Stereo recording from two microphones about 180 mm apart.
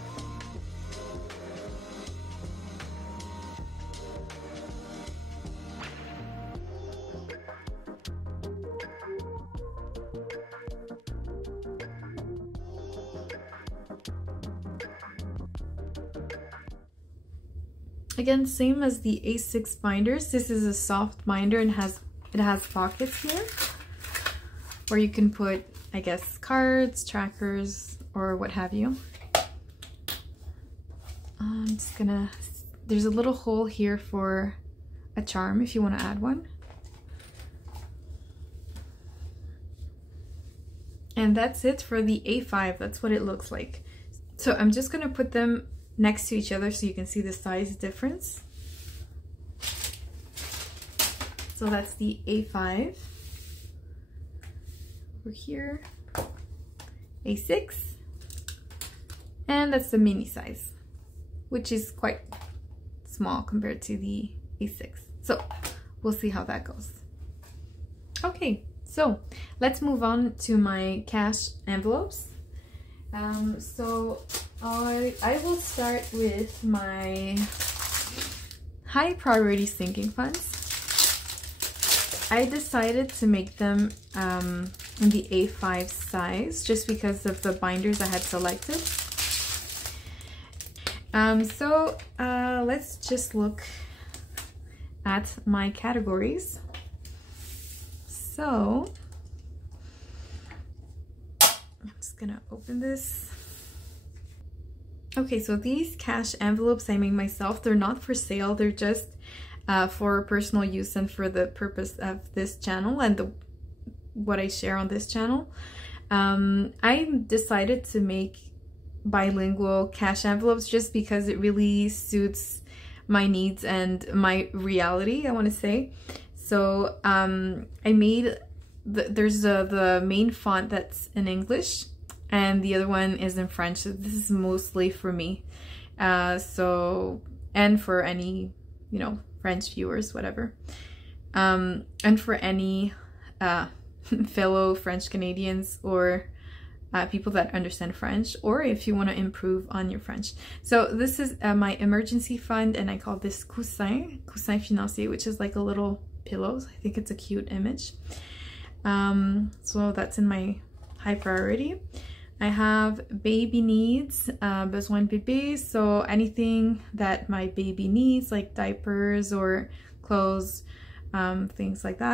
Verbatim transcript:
Again, same as the A six binders. This is a soft binder and has it has pockets here where you can put, I guess, cards, trackers, or what have you. I'm just gonna, there's a little hole here for a charm if you want to add one. And that's it for the A five. That's what it looks like. So I'm just gonna put them next to each other so you can see the size difference. So that's the A five over here, A six, and that's the mini size, which is quite small compared to the A six. So we'll see how that goes. Okay, so let's move on to my cash envelopes. Um, so I, I will start with my high priority sinking funds. I decided to make them um, in the A five size just because of the binders I had selected. Um, so uh, let's just look at my categories. So I'm just gonna open this. Okay, so these cash envelopes I made myself, they're not for sale, they're just uh, for personal use and for the purpose of this channel and the what I share on this channel. Um, I decided to make bilingual cash envelopes just because it really suits my needs and my reality, I want to say. So um, I made, the, there's a, the main font that's in English and the other one is in French. So this is mostly for me. Uh, so, and for any, you know, French viewers, whatever. Um, and for any uh, fellow French Canadians or uh, people that understand French, or if you want to improve on your French. So this is uh, my emergency fund, and I call this Coussin, Coussin Financier, which is like a little pillows. I think it's a cute image. Um, so that's in my high priority. I have baby needs, uh, besoin bébé, so anything that my baby needs, like diapers or clothes, um, things like that.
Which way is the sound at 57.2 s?
5° left (ahead or behind).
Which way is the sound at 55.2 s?
10° left (ahead or behind).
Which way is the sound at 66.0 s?
Centre (ahead or behind).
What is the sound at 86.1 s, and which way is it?
Speech, centre (ahead or behind).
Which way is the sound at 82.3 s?
Centre (ahead or behind).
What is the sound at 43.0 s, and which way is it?
Speech, 10° left (ahead or behind).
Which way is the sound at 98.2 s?
Centre (ahead or behind).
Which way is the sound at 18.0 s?
Centre (ahead or behind).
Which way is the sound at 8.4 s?
Centre (ahead or behind).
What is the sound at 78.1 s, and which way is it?
Speech, 5° left (ahead or behind).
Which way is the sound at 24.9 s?
Centre (ahead or behind).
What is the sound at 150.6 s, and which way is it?
A woman's voice, centre (ahead or behind).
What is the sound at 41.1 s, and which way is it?
Speech, centre (ahead or behind).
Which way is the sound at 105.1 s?
Centre (ahead or behind).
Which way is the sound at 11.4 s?
Centre (ahead or behind).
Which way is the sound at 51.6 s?
15° left (ahead or behind).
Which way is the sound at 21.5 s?
5° left (ahead or behind).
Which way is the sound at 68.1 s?
Centre (ahead or behind).